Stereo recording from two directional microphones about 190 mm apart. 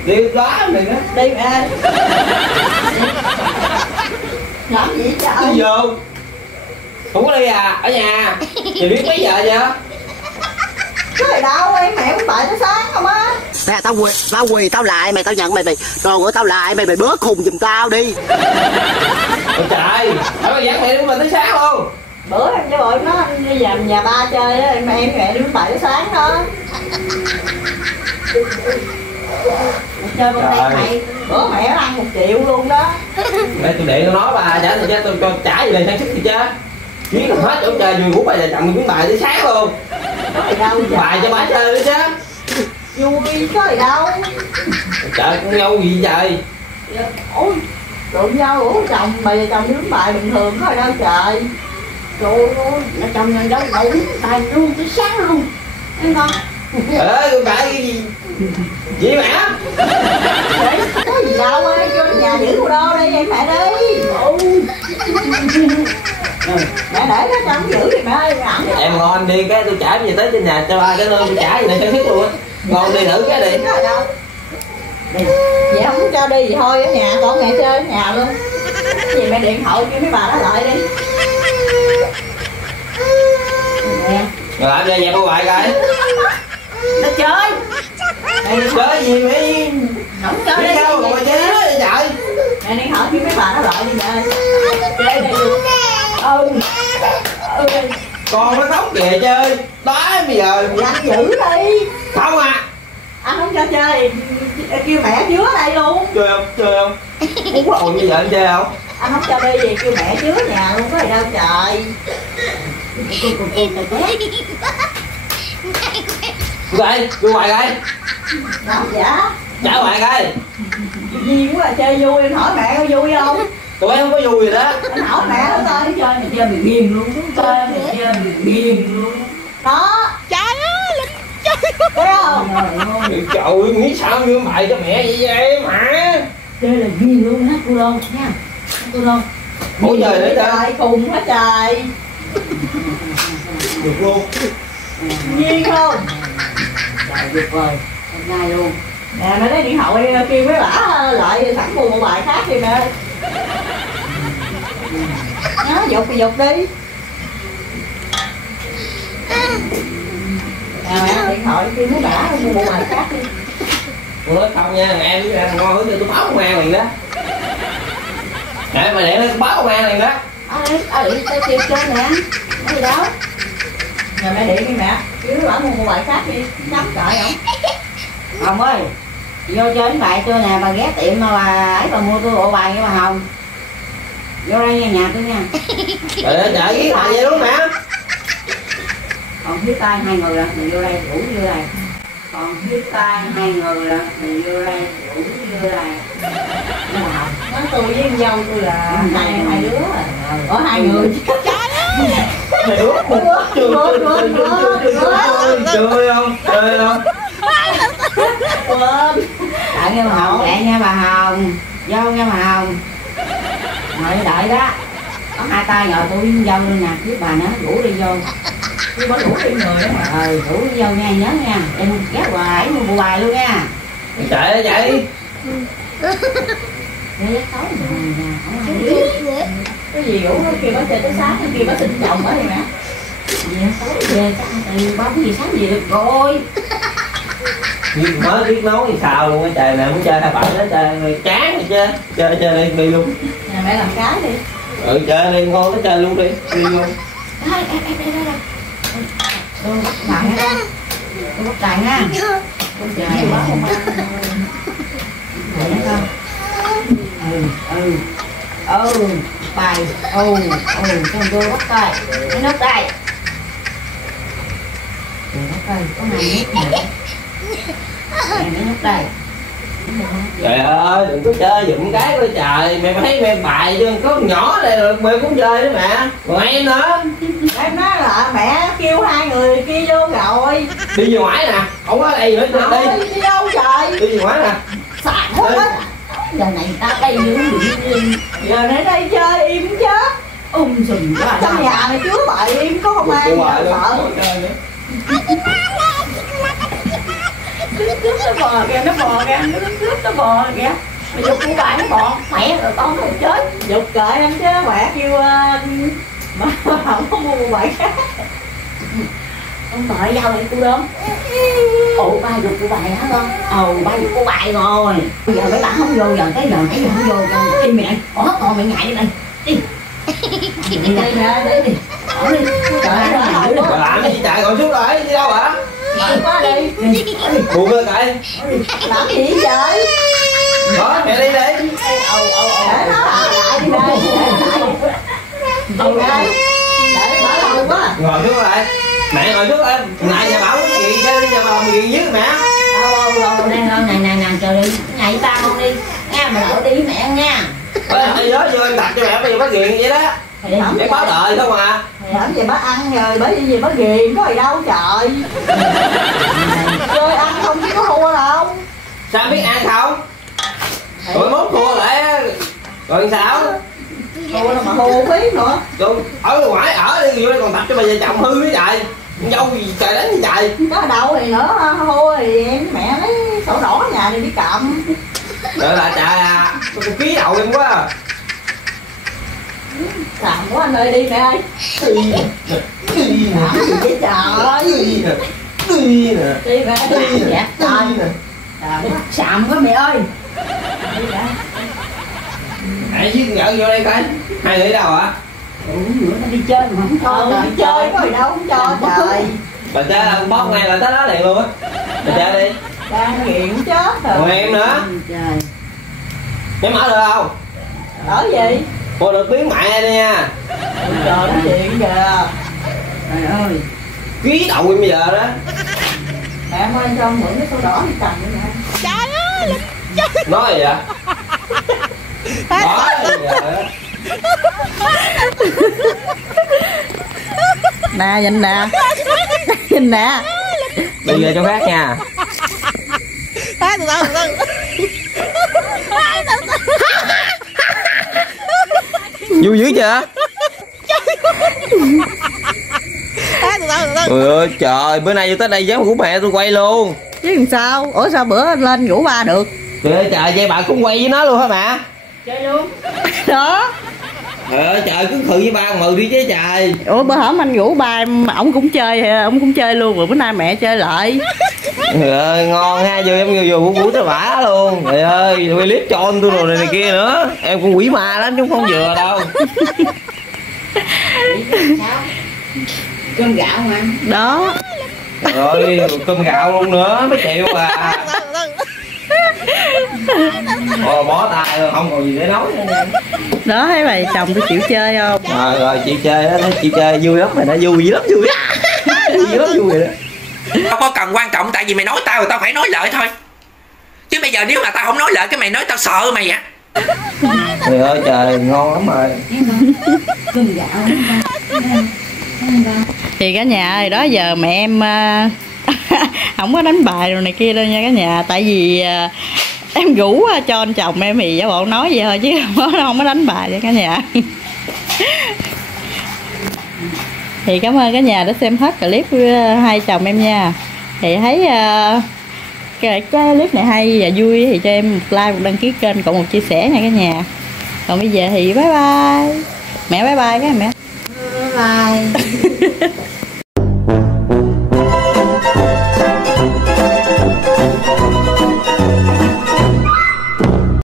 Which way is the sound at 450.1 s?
30° right (ahead or behind).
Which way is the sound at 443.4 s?
Centre (ahead or behind).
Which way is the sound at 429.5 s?
20° right (ahead or behind).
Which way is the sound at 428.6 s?
Centre (ahead or behind).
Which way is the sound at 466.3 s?
Centre (ahead or behind).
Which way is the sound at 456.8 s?
10° right (ahead or behind).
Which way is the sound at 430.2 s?
Centre (ahead or behind).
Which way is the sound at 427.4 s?
Centre (ahead or behind).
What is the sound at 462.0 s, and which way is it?
Speech, 20° right (ahead or behind).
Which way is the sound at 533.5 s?
Centre (ahead or behind).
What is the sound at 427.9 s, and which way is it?
Speech, 20° right (ahead or behind).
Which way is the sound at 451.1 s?
20° right (ahead or behind).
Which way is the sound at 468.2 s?
15° right (ahead or behind).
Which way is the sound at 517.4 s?
5° right (ahead or behind).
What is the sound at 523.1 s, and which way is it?
Speech, 20° right (ahead or behind).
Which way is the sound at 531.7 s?
5° right (ahead or behind).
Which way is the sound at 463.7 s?
Centre (ahead or behind).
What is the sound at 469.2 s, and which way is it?
Speech, centre (ahead or behind).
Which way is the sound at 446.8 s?
10° right (ahead or behind).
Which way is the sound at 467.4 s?
20° right (ahead or behind).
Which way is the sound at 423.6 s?
Centre (ahead or behind).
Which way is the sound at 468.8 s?
20° left (ahead or behind).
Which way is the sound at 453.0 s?
Centre (ahead or behind).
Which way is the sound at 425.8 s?
Centre (ahead or behind).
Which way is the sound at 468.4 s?
Centre (ahead or behind).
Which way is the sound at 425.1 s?
Centre (ahead or behind).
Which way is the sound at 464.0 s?
15° right (ahead or behind).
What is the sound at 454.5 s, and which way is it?
Speech, 35° left (ahead or behind).